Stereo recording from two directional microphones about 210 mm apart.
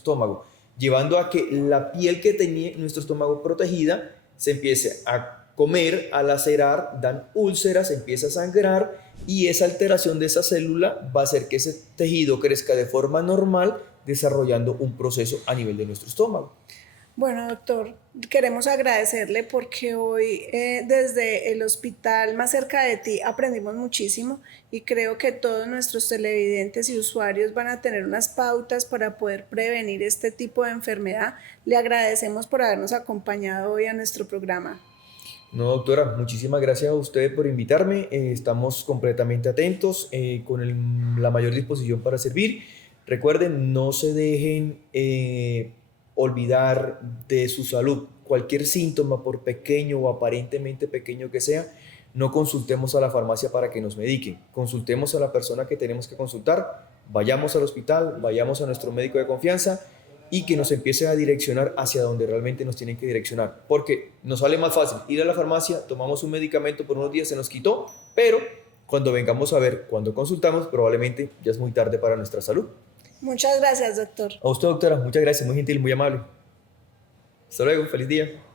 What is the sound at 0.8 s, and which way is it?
Speech, 50° left (ahead or behind).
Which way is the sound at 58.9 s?
50° left (ahead or behind).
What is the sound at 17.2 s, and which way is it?
A woman's voice, 45° right (ahead or behind).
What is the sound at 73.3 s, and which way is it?
A woman's voice, 45° right (ahead or behind).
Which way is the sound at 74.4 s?
40° left (ahead or behind).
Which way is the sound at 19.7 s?
50° right (ahead or behind).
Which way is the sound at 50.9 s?
50° left (ahead or behind).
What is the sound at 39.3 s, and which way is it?
Speech, 50° left (ahead or behind).